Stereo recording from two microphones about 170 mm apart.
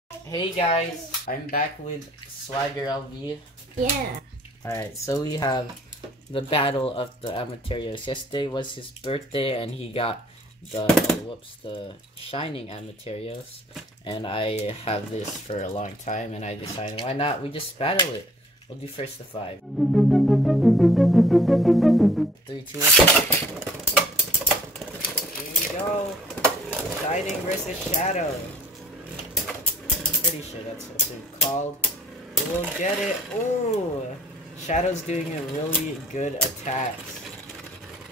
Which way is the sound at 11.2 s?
30° left (ahead or behind).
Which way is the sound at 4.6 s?
20° left (ahead or behind).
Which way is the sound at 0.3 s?
25° left (ahead or behind).